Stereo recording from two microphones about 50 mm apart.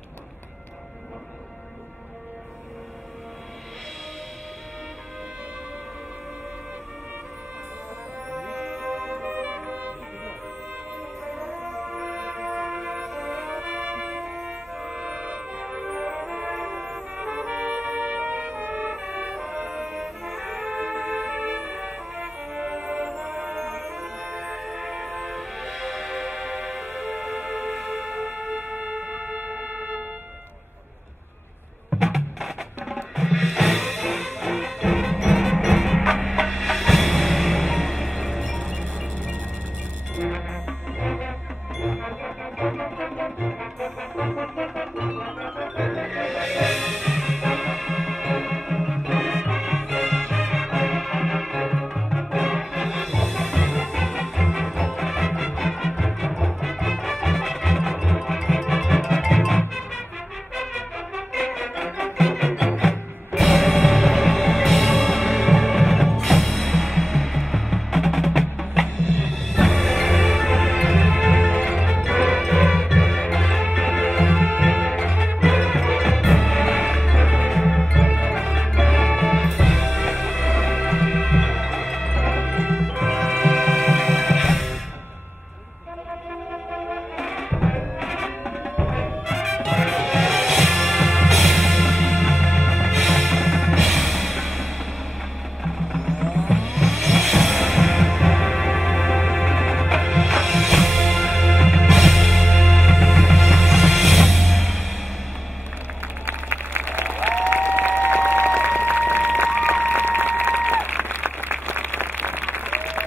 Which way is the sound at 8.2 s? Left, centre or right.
Centre.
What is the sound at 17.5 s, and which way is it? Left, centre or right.
Music, right.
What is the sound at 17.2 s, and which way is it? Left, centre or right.
Music, centre.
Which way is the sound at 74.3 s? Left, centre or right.
Centre.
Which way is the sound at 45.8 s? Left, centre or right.
Centre.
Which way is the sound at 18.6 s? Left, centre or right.
Right.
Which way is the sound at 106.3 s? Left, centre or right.
Right.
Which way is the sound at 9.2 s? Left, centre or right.
Right.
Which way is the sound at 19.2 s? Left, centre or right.
Centre.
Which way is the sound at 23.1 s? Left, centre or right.
Centre.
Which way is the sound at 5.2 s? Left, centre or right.
Centre.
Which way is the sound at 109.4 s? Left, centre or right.
Right.